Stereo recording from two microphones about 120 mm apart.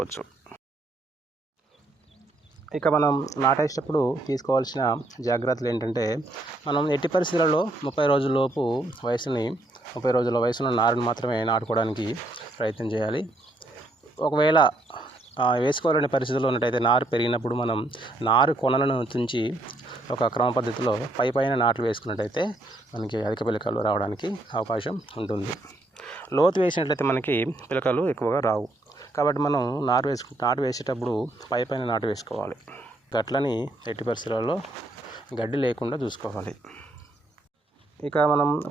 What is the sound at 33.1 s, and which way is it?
Speech, 35° left (ahead or behind).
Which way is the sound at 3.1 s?
35° left (ahead or behind).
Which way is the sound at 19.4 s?
40° left (ahead or behind).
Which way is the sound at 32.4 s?
15° left (ahead or behind).